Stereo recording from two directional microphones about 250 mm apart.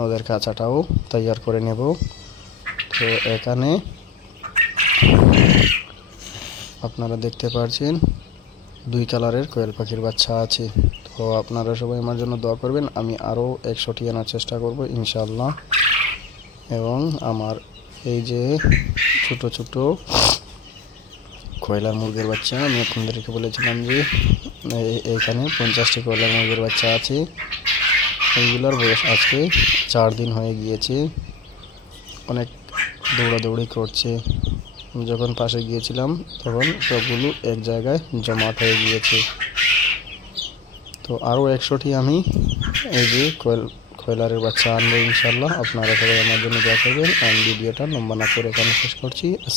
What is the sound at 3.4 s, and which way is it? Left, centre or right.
Speech, centre.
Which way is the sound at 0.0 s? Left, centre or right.
Centre.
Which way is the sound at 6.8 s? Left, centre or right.
Centre.